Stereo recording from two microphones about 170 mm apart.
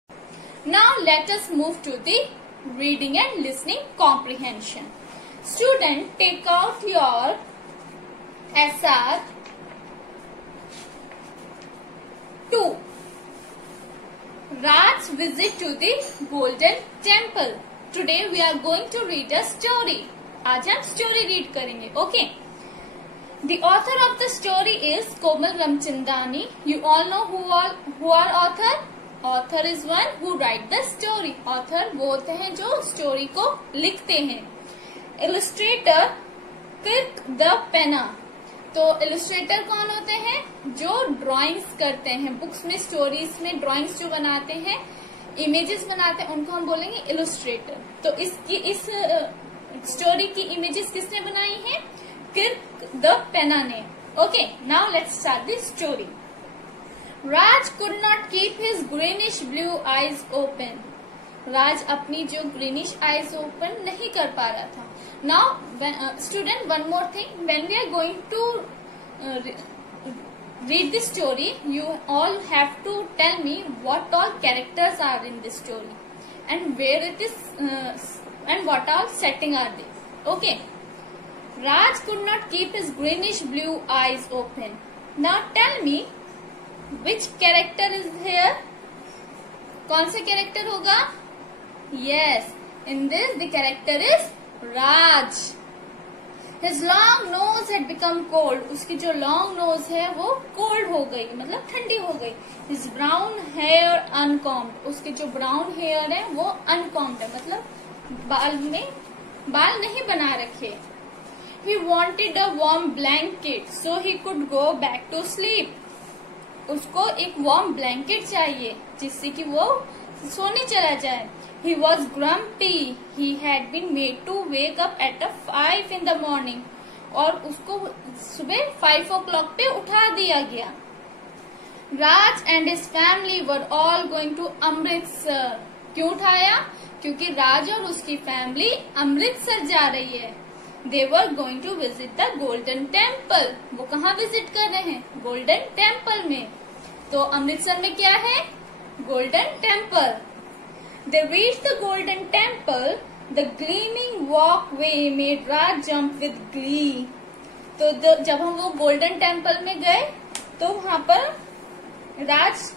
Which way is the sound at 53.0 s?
20° right (ahead or behind).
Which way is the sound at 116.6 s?
20° right (ahead or behind).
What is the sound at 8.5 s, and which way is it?
A woman's voice, 20° right (ahead or behind).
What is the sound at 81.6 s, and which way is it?
A woman's voice, 15° right (ahead or behind).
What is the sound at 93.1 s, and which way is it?
A woman's voice, 20° right (ahead or behind).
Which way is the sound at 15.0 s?
15° right (ahead or behind).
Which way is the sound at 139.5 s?
20° right (ahead or behind).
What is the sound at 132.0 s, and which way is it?
A woman's voice, 20° right (ahead or behind).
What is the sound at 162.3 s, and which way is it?
Speech, 20° right (ahead or behind).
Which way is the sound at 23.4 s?
15° right (ahead or behind).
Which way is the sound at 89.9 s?
25° right (ahead or behind).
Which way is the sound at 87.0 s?
20° right (ahead or behind).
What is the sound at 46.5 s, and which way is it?
A woman's voice, 25° right (ahead or behind).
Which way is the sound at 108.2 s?
20° right (ahead or behind).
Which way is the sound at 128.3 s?
25° right (ahead or behind).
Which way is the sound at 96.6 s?
20° right (ahead or behind).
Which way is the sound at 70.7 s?
20° right (ahead or behind).